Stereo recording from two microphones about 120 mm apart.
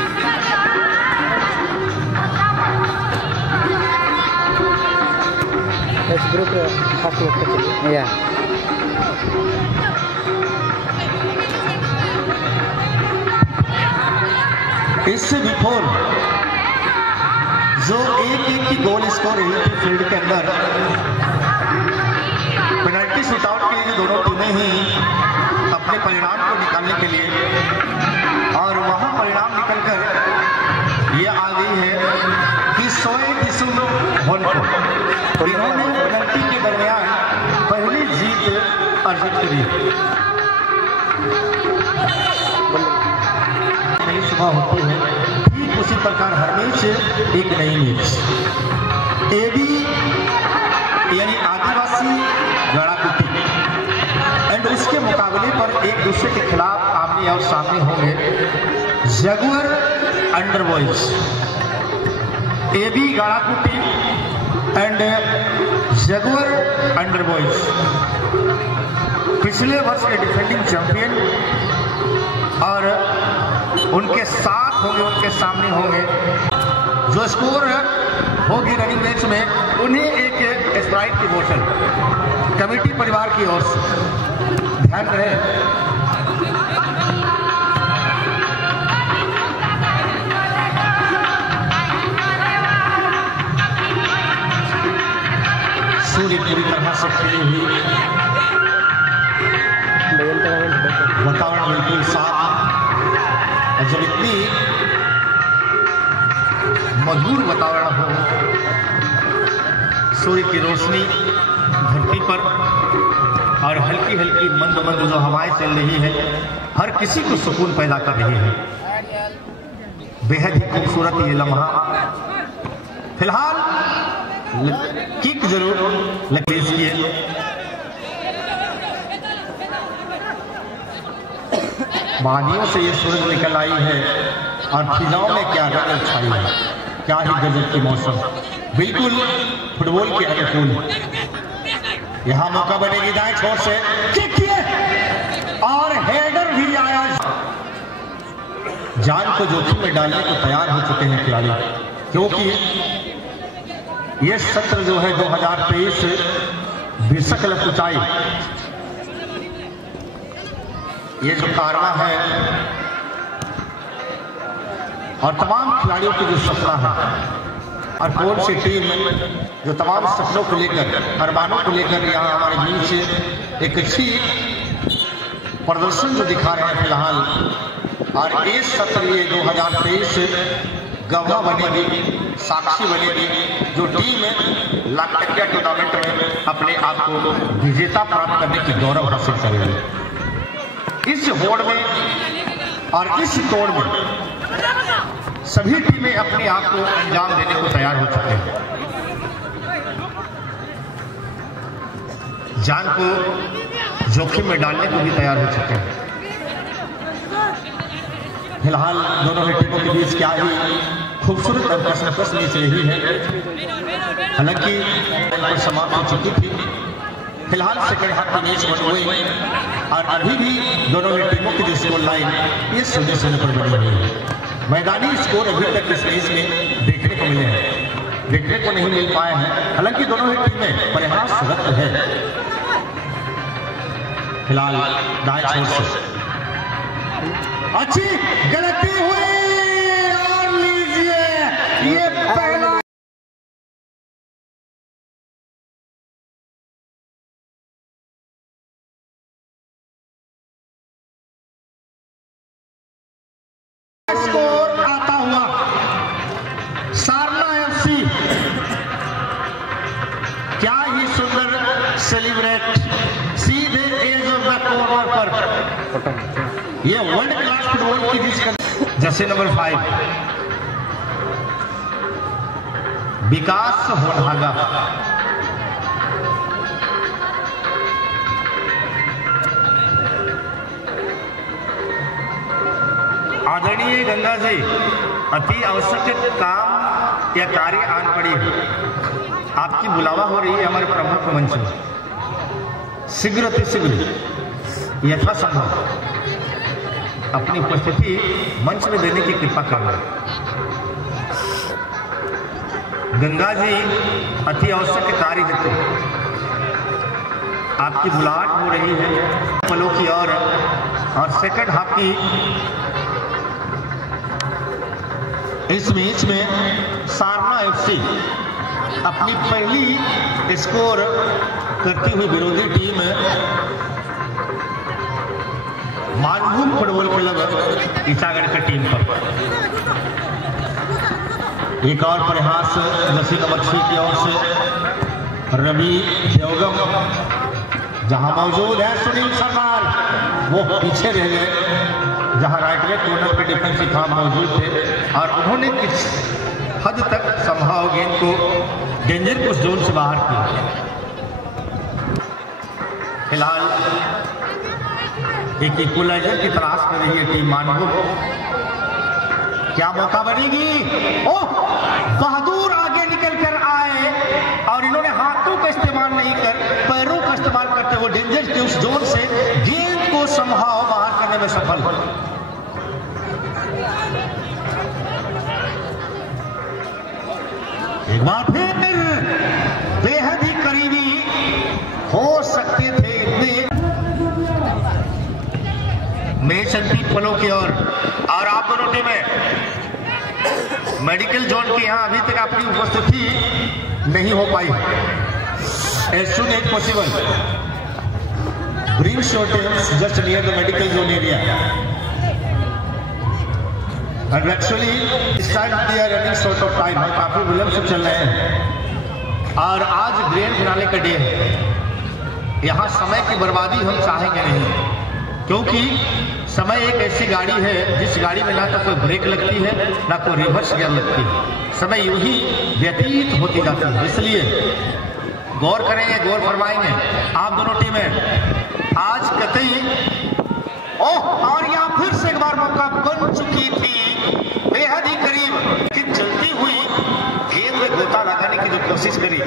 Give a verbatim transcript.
Facebook Facebook kecil. Iya. इससे before जो एक एक की गोल स्कोर रही थी फील्ड के अंदर, पेनल्टी शूटआउट की ये दोनों टीमें ही अपने परिणाम को निकालने के लिए, और वहां परिणाम निकलकर ये आ गई है कि सोए दिसुम होनको इन्होंने पेनल्टी के दरमियान पहली जीत अर्जित करी। नई सुबह होती है, ठीक उसी प्रकार हर मैच एक नई मैच। एबी यानी आदिवासी गड़ाकुटी एंड उसके मुकाबले पर एक दूसरे के खिलाफ आमने और सामने होंगे जगुअर अंडरबॉयज। एबी गड़ाकुटी एंड जगुअर अंडरबॉयज पिछले वर्ष के डिफेंडिंग चैंपियन, और उनके साथ होंगे, उनके सामने होंगे जो स्कोर होगी रनिंग मैच में, उन्हें एक स्प्राइट की बोतल कमेटी परिवार की ओर से। ध्यान रहे सूर्य पूरी तरह से खिली हुई, वातावरण बिल्कुल साफ, जब इतनी मधुर वातावरण हो, सूर्य की रोशनी धरती पर और हल्की हल्की मंद मंद जो हवाएं चल रही है, हर किसी को सुकून पैदा कर रही है। बेहद ही खूबसूरत ये लम्हा। फिलहाल किक जरूर लगी इसकी है। वादियों से ये सूरज निकल आई है और फिजाओं में क्या रंग छाई है, क्या ही गजब की मौसम, बिल्कुल फुटबॉल के अनुकूल। यहाँ मौका बनेगी दाएं छोर से, किक किए और हेडर भी आया। जान को जोखिम में डालने को तैयार हो चुके हैं खिलाड़ी, क्योंकि ये सत्र जो है दो हजार तेईस बिरसा क्लब ऊंचाई, ये जो कारवा है और तमाम खिलाड़ियों की जो सपना है, और कौन सी टीम जो तमाम सपनों को लेकर, अरमानों को लेकर यहाँ हमारे बीच एक अच्छी प्रदर्शन जो दिखा रहे हैं फिलहाल। और ये सत्र ये दो हजार तेईस गवाह बनेगी, साक्षी बनेगी, जो टीम लाख टकिया टूर्नामेंट में अपने आप को विजेता प्राप्त करने की गौरव हासिल करेगी। इस होड़ में और इस तोड़ में सभी टीमें अपने आप को अंजाम देने को तैयार हो चुके हैं। जान को जोखिम में डालने को भी तैयार हो चुके हैं। फिलहाल दोनों ही टीमों के बीच क्या ही खूबसूरत और कसमकस मैच रही है। हालांकि समाप्त हो चुकी थी। फिलहाल सेकंड हाफ की मैच बन गई और अभी भी दोनों ही टीमों की जो स्कोर लाइन ये शून्य शून्य पर बनी हुई है। मैदानी स्कोर अभी तक इस मैच में देखने को मिले हैं, देखने को नहीं मिल पाए हैं। हालांकि दोनों ही टीमें प्रयासरत है। फिलहाल दाएं छोर से अच्छी गलती हुई और लीजिए ये पहला स्कोर आता हुआ सारना एफसी। क्या ही सुंदर सेलिब्रेट सीधे एज ऑफ द कॉर्नर पर। ये वर्ल्ड क्लास फुटबॉल की जिसका जैसे नंबर फाइव विकास होनहागा आदरणीय गंगा जी अति आवश्यक काम या कार्य आन पड़ी आपकी बुलावा हो रही है हमारे प्रमुख मंच में। शीघ्र अति शीघ्र यथासंभव अपनी उपस्थिति मंच में देने की कृपा करना। गंगा जी अति आवश्यक कार्य हेतु आपकी बुलाहट हो रही है पलों की ओर और सेकंड हाफ की इस मैच में सारना एफसी अपनी पहली स्कोर करती हुई विरोधी team Manbhum football club Isagarh की टीम पर एक और प्रयास जैसी नंबर छह की ओर से रवि देवगम जहां मौजूद है सुनील सरदार वो पीछे रह गए जहां राइट बैक कॉर्नर पे डिफेंसिव काम मौजूद थे और उन्होंने किस हद तक संभव गेंद को डेंजर पुश जोन से बाहर किया। फिलहाल एक इक्वलाइजर की तलाश कर रही है टीम मानभूम। क्या मौका बनेगी? ओह बहादुर आगे निकल कर आए और इन्होंने हाथों का इस्तेमाल नहीं कर पैरों का इस्तेमाल करते हुए डेंजर के उस जोन से गेंद को संभव बाहर करने में सफल। एक बार फिर बेहद ही करीबी हो सकते थे इतने मैच अंतिम पलों की ओर और आप दोनों टीमें मेडिकल जोन की यहां अभी तक अपनी उपस्थिति नहीं हो पाई। As soon as possible bring your teams just near the medical zone area and actually this time we are running short of time। हम काफी विलंब से चल रहे हैं और आज ग्रैंड फिनाले का डे है। यहाँ समय की बर्बादी हम चाहेंगे नहीं क्योंकि समय एक ऐसी गाड़ी है जिस गाड़ी में ना तो कोई ब्रेक लगती है ना कोई रिवर्स गियर लगती है। समय यूं ही व्यतीत होती जाती है, इसलिए गौर करेंगे गौर फरमाएंगे आप दोनों टीमें आज कतई। ओह और यहाँ फिर से एक बार मौका बन चुकी थी बेहद ही करीब कि चलती हुई गेंद में गोता लगाने की जो कोशिश करी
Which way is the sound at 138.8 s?
25° right (ahead or behind).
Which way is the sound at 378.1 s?
30° left (ahead or behind).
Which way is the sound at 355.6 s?
25° left (ahead or behind).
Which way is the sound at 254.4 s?
35° right (ahead or behind).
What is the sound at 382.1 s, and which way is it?
Basketball bounce, 30° left (ahead or behind).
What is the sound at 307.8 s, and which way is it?
A man's voice, 25° left (ahead or behind).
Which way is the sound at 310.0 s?
25° left (ahead or behind).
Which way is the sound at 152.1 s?
25° right (ahead or behind).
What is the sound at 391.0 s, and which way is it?
A man's voice, 15° left (ahead or behind).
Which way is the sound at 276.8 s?
35° right (ahead or behind).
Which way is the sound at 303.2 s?
20° left (ahead or behind).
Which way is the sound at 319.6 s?
30° left (ahead or behind).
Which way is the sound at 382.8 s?
30° left (ahead or behind).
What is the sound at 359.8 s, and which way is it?
A man's voice, 30° left (ahead or behind).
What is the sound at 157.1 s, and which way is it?
A man's voice, 15° right (ahead or behind).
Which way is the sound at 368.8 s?
30° left (ahead or behind).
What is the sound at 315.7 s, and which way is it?
A man's voice, 30° left (ahead or behind).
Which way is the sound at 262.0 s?
35° right (ahead or behind).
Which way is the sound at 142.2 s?
25° right (ahead or behind).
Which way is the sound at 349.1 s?
10° left (ahead or behind).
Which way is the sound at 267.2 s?
35° right (ahead or behind).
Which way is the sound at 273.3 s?
5° left (ahead or behind).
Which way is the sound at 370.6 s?
30° left (ahead or behind).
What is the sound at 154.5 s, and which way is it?
A man's voice, 15° right (ahead or behind).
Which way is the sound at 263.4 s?
35° right (ahead or behind).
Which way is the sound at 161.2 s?
40° right (ahead or behind).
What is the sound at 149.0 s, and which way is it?
Speech, 25° right (ahead or behind).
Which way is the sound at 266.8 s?
35° right (ahead or behind).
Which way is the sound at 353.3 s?
30° left (ahead or behind).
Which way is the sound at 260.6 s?
35° right (ahead or behind).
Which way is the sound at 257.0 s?
35° right (ahead or behind).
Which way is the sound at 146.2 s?
25° right (ahead or behind).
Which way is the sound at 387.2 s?
10° left (ahead or behind).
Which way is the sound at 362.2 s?
30° left (ahead or behind).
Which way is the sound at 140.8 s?
Centre (ahead or behind).